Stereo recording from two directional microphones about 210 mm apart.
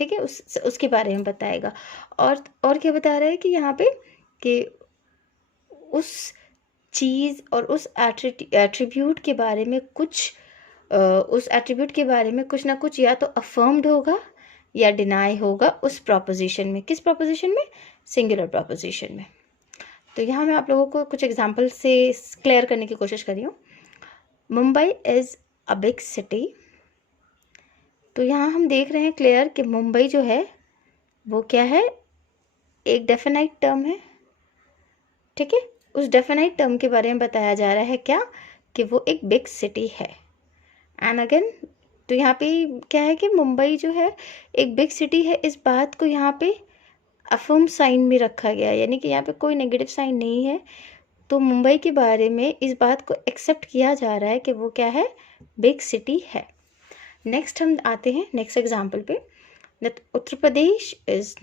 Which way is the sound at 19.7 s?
35° left (ahead or behind).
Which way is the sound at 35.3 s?
25° left (ahead or behind).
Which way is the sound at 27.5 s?
35° left (ahead or behind).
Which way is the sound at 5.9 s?
40° left (ahead or behind).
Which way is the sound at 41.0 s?
35° left (ahead or behind).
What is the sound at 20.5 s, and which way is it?
Speech, 35° left (ahead or behind).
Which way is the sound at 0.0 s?
35° left (ahead or behind).